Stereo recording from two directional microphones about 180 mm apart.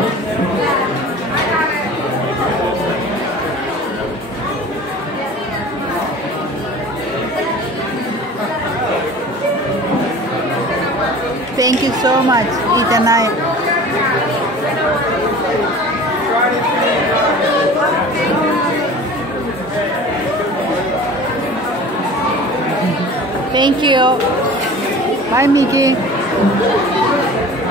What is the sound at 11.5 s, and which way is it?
Chatter, 20° right (ahead or behind).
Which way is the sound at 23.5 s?
25° right (ahead or behind).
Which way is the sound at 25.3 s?
15° right (ahead or behind).